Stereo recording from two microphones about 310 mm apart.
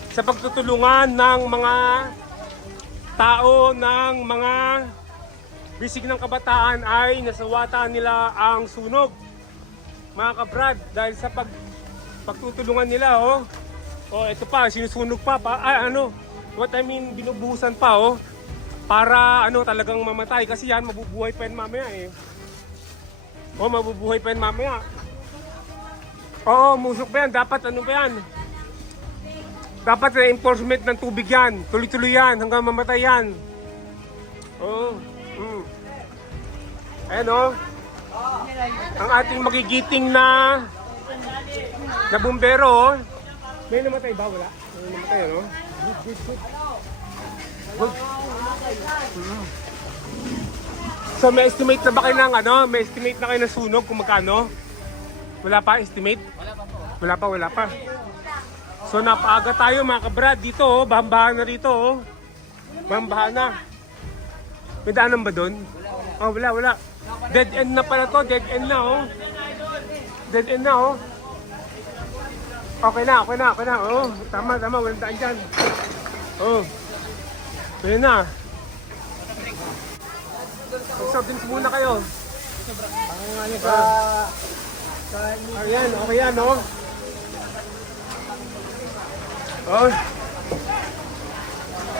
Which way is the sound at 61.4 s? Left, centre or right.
Left.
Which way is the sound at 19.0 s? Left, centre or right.
Left.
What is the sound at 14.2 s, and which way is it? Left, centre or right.
Speech, centre.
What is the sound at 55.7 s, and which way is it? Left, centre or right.
Speech, left.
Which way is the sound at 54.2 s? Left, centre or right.
Left.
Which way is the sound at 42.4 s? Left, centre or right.
Centre.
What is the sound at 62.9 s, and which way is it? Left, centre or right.
A man's voice, centre.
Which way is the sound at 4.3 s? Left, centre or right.
Left.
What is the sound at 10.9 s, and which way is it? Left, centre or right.
Speech, centre.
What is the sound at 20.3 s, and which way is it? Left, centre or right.
Music, centre.